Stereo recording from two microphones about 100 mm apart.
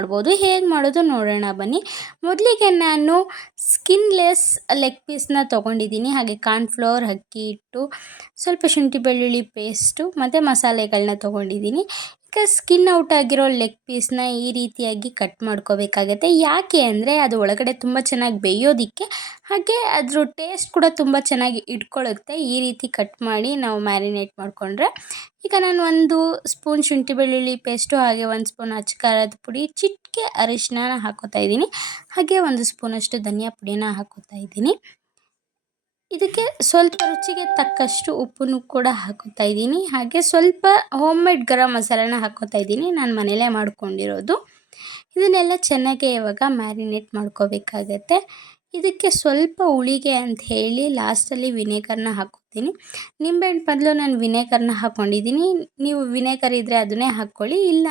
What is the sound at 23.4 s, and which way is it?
A child's voice, 40° right (ahead or behind).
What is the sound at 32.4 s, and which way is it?
A woman's voice, 30° right (ahead or behind).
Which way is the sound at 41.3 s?
35° right (ahead or behind).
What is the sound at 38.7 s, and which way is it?
A woman's voice, 45° right (ahead or behind).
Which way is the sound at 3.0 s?
20° right (ahead or behind).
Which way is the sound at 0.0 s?
45° right (ahead or behind).